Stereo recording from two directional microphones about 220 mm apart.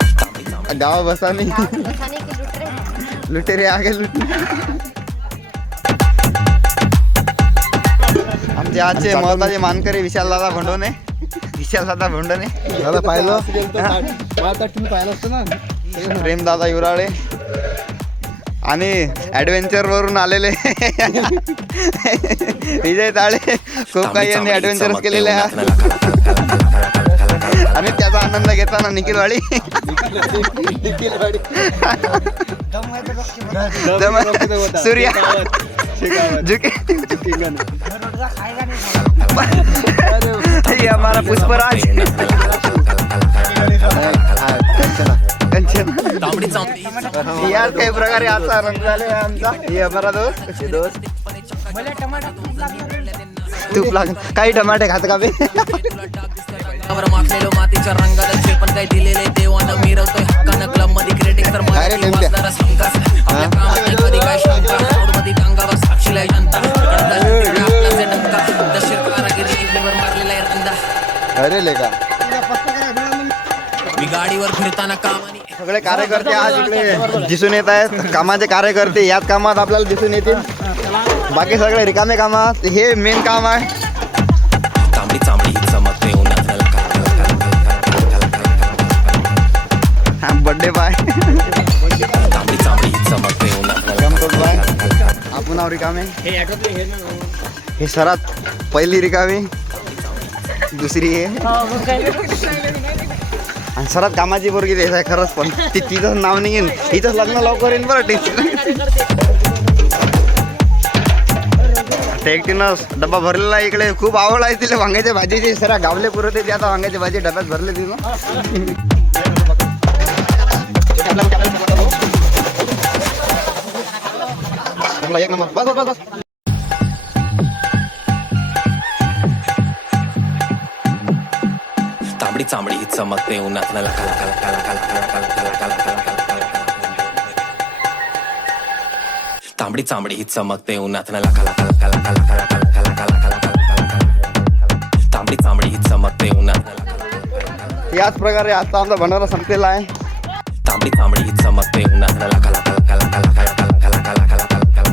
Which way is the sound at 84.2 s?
Centre (ahead or behind).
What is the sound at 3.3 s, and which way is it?
Speech, 15° left (ahead or behind).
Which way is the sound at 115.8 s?
15° left (ahead or behind).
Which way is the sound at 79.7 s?
25° right (ahead or behind).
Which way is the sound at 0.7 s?
20° left (ahead or behind).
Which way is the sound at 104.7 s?
15° left (ahead or behind).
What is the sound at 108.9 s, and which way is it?
Music, centre (ahead or behind).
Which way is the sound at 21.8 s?
10° left (ahead or behind).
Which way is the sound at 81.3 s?
Centre (ahead or behind).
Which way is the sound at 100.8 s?
Centre (ahead or behind).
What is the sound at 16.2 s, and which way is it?
Speech, centre (ahead or behind).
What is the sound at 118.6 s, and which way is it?
Music, centre (ahead or behind).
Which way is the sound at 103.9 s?
10° left (ahead or behind).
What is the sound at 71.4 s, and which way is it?
Speech, 15° left (ahead or behind).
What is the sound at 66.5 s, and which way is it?
Music, centre (ahead or behind).